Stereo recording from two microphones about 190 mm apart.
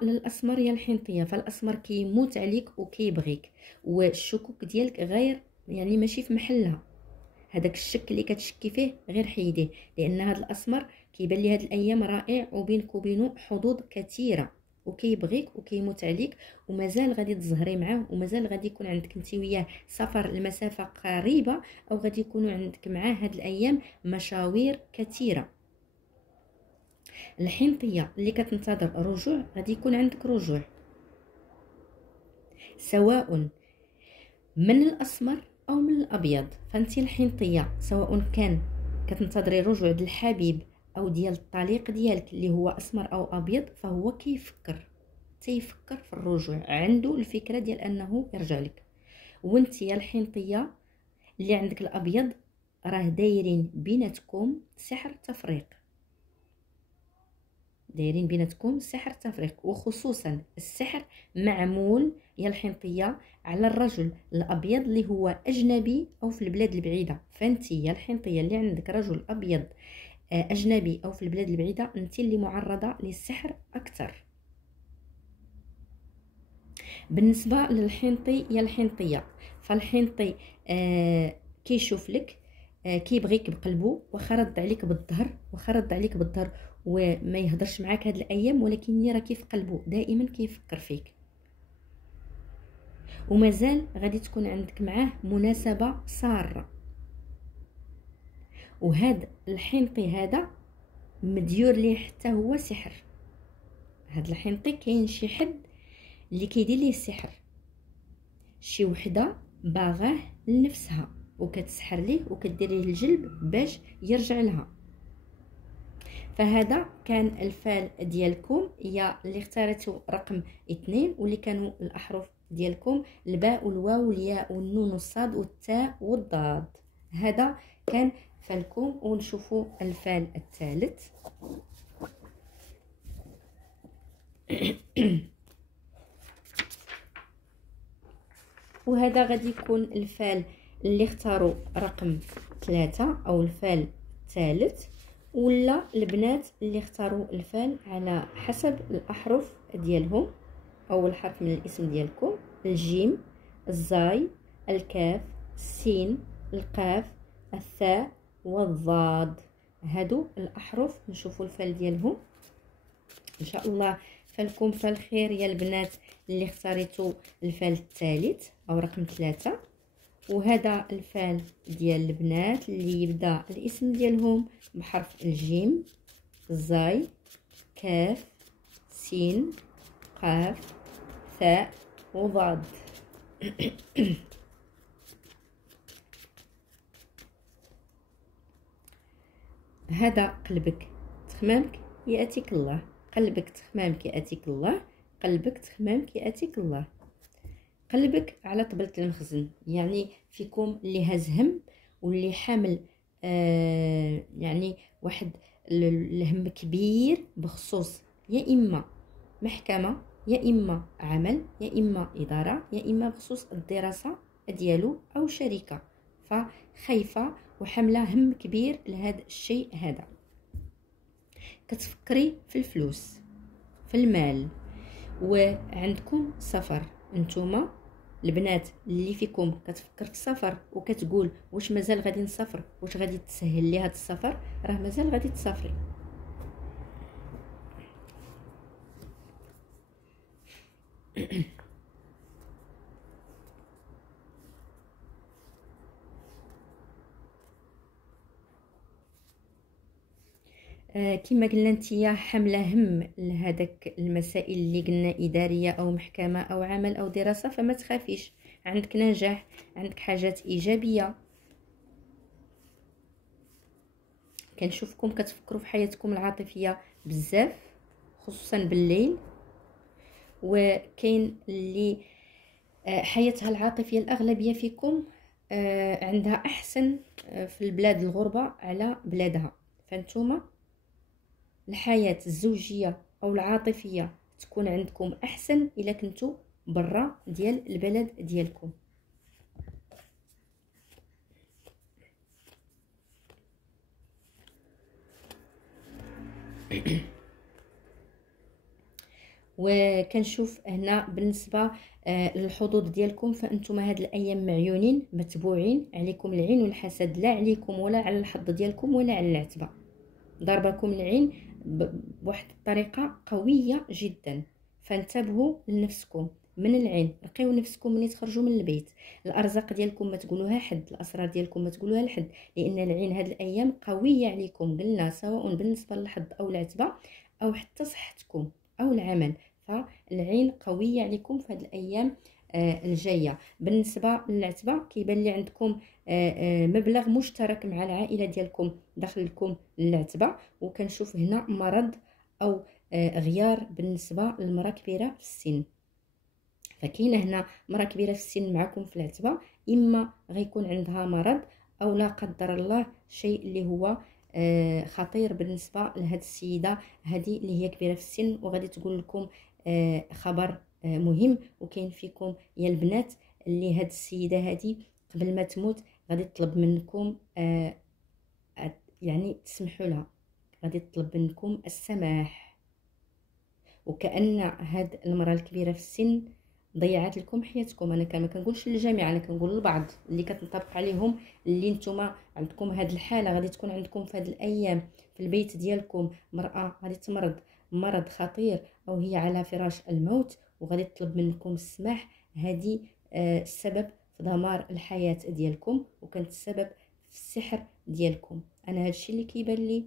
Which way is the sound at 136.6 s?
75° right (ahead or behind).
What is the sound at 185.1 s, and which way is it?
Shuffling cards, 30° right (ahead or behind).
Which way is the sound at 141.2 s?
40° right (ahead or behind).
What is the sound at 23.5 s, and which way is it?
Speech, 50° right (ahead or behind).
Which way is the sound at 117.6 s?
50° right (ahead or behind).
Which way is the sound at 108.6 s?
50° right (ahead or behind).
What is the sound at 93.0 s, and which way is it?
A woman's voice, 50° right (ahead or behind).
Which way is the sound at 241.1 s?
60° right (ahead or behind).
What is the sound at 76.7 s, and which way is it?
Speech, 55° right (ahead or behind).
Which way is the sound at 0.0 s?
50° right (ahead or behind).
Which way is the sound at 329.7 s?
50° right (ahead or behind).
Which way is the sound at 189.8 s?
50° right (ahead or behind).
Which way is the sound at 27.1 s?
50° right (ahead or behind).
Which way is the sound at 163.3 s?
45° right (ahead or behind).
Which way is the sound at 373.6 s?
45° right (ahead or behind).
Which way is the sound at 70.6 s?
50° right (ahead or behind).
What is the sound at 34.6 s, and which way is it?
Speech, 50° right (ahead or behind).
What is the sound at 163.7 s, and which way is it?
Speech, 45° right (ahead or behind).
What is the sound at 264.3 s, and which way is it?
Speech, 55° right (ahead or behind).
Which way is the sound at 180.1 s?
45° right (ahead or behind).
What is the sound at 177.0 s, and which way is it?
Shuffling cards, 30° right (ahead or behind).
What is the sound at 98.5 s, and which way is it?
A woman's voice, 50° right (ahead or behind).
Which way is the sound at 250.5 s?
55° right (ahead or behind).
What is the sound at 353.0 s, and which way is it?
Speech, 50° right (ahead or behind).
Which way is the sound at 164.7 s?
45° right (ahead or behind).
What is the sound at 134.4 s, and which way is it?
Speech, 50° right (ahead or behind).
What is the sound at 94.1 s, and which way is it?
A woman's voice, 50° right (ahead or behind).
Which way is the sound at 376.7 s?
45° right (ahead or behind).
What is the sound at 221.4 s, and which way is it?
Speech, 50° right (ahead or behind).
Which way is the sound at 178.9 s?
45° right (ahead or behind).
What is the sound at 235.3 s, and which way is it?
A woman's voice, 50° right (ahead or behind).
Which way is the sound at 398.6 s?
45° right (ahead or behind).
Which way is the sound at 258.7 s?
55° right (ahead or behind).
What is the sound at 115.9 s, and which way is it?
A woman's voice, 50° right (ahead or behind).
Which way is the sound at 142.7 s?
40° right (ahead or behind).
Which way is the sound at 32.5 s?
50° right (ahead or behind).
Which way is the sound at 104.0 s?
50° right (ahead or behind).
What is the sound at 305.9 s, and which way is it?
A woman's voice, 50° right (ahead or behind).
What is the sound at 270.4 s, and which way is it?
Speech, 50° right (ahead or behind).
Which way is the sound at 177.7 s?
45° right (ahead or behind).